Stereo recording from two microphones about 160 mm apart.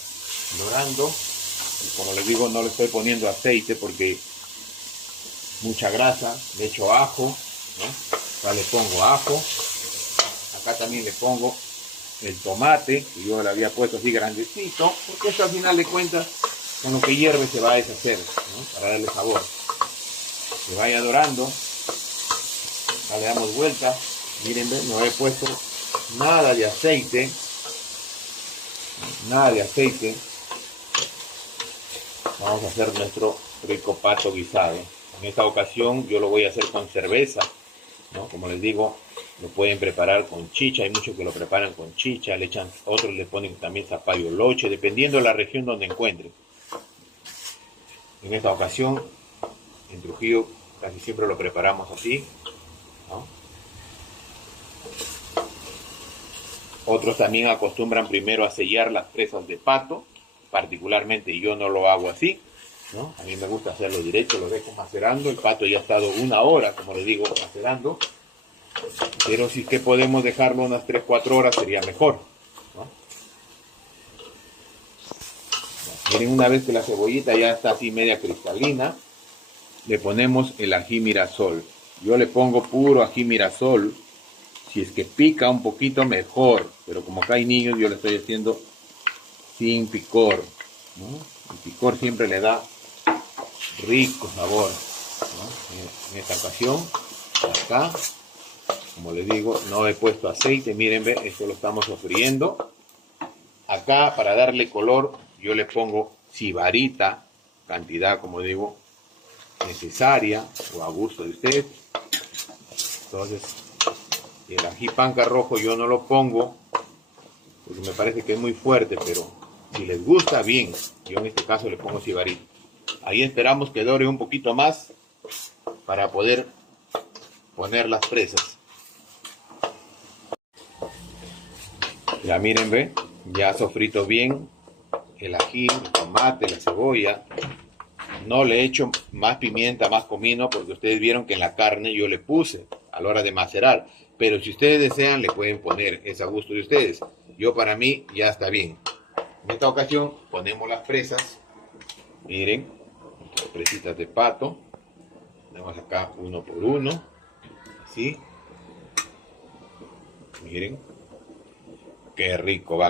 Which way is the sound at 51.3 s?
60° right (ahead or behind).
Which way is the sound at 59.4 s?
40° right (ahead or behind).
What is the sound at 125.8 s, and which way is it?
Speech, 50° right (ahead or behind).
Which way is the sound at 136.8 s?
60° right (ahead or behind).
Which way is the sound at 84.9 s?
30° right (ahead or behind).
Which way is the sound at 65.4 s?
60° right (ahead or behind).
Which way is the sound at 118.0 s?
50° right (ahead or behind).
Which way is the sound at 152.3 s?
55° right (ahead or behind).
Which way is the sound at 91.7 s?
30° right (ahead or behind).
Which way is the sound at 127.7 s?
55° right (ahead or behind).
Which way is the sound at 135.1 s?
65° right (ahead or behind).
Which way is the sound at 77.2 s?
45° right (ahead or behind).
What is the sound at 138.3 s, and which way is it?
Speech, 55° right (ahead or behind).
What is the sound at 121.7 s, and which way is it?
Speech, 50° right (ahead or behind).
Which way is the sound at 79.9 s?
40° right (ahead or behind).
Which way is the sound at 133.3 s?
60° right (ahead or behind).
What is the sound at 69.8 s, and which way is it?
Speech, 55° right (ahead or behind).